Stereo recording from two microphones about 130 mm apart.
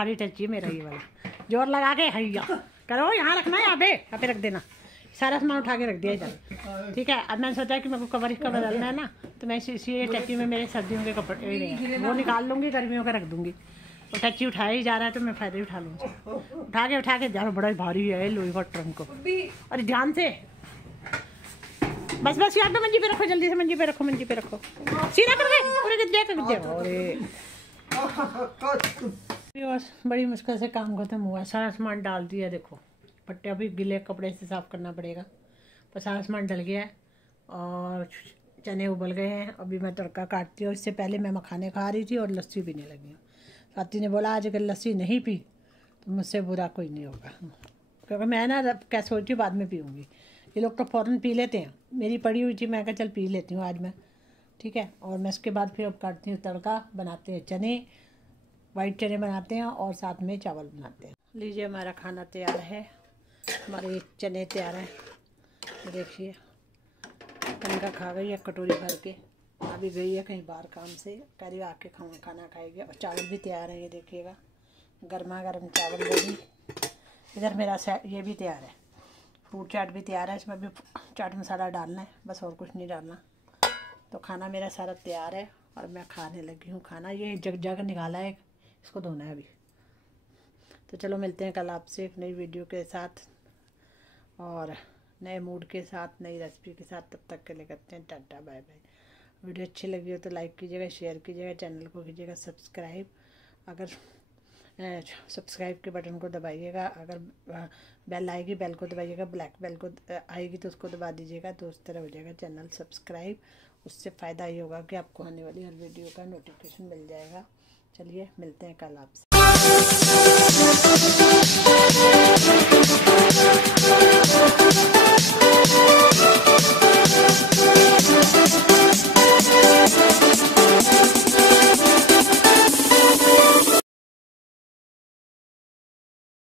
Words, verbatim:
सारी टच मेरा ये वाला जोर लगा के हैया करो, यहाँ रखना है, यहाँ पे यहाँ पे रख देना, सारा सामान उठा के रख दिया इधर, ठीक है। अब मैंने सोचा कि मेरे को कवर इसका बदलना है ना, तो मैं इसी टच्ची में मेरे सर्दियों के कपड़े वो निकाल लूँगी, गर्मियों का रख दूँगी। और टच्ची उठाया ही जा रहा है तो मैं फ़ायदा उठा लूँगी, उठा के उठा के जाओ, बड़ा भारी है लोहे का ट्रंक को। अरे ध्यान से, बस बस यार, तो मंजी पे रखो, जल्दी से मंजी पे रखो, मंजी पे रखो, सीधा करके पूरे गिर जाए कर जाओ। अरे बड़ी मुश्किल से काम खत्म हुआ, सारा सामान डाल दिया, देखो पट्टे अभी गीले कपड़े से साफ़ करना पड़ेगा, पर सारा सामान डल गया है और चने उबल गए हैं। अभी मैं तड़का काटती हूँ, इससे पहले मैं मखाने खा रही थी और लस्सी पीने लगी हूँ। साथी ने बोला आज अगर लस्सी नहीं पी तो मुझसे बुरा कोई नहीं होगा, क्योंकि मैं ना क्या सोची बाद में पीऊँगी, ये लोग तो फ़ौरन पी लेते हैं, मेरी पड़ी हुई थी, मैं कहा चल पी लेती हूँ आज मैं, ठीक है। और मैं इसके बाद फिर अब काटती हूँ तड़का, बनाते हैं चने, वाइट चने बनाते हैं और साथ में चावल बनाते हैं। लीजिए हमारा खाना तैयार है, हमारे चने तैयार हैं, देखिए कनका खा गई है कटोरी भर के, अभी गई है कहीं बाहर काम से, कह रही आके खाना खाना खाएगी। और चावल भी तैयार है, ये देखिएगा गर्मा गर्म चावल बनी। इधर मेरा ये भी तैयार है, फ्रूट चाट भी तैयार है, इसमें भी चाट मसाला डालना है, बस और कुछ नहीं डालना। तो खाना मेरा सारा तैयार है और मैं खाने लगी हूँ खाना। ये जग जग निकाला है, इसको धोना है अभी। तो चलो मिलते हैं कल आपसे एक नई वीडियो के साथ और नए मूड के साथ, नई रेसिपी के साथ। तब तक के लिए करते हैं टाटा बाय बाय। वीडियो अच्छी लगी हो तो लाइक कीजिएगा, शेयर कीजिएगा, चैनल को कीजिएगा सब्सक्राइब, अगर सब्सक्राइब के बटन को दबाइएगा, अगर बेल आएगी बेल को दबाइएगा, ब्लैक बेल को आएगी तो उसको दबा दीजिएगा, तो उस तरह हो जाएगा चैनल सब्सक्राइब। उससे फ़ायदा ये होगा कि आपको आने वाली हर वीडियो का नोटिफिकेशन मिल जाएगा। चलिए मिलते हैं कल आपसे।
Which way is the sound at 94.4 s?
5° right (ahead or behind).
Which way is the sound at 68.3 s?
15° right (ahead or behind).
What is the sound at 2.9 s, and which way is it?
A woman's voice, 20° left (ahead or behind).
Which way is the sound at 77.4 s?
10° right (ahead or behind).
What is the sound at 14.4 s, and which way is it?
Speech, centre (ahead or behind).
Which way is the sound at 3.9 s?
10° left (ahead or behind).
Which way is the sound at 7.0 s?
Centre (ahead or behind).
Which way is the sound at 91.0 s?
5° right (ahead or behind).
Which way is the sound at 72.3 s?
35° right (ahead or behind).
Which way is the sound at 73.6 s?
15° right (ahead or behind).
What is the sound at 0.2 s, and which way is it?
Speech, 5° left (ahead or behind).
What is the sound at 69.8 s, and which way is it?
Speech, 20° right (ahead or behind).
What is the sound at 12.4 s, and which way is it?
A woman's voice, 25° left (ahead or behind).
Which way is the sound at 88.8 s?
15° right (ahead or behind).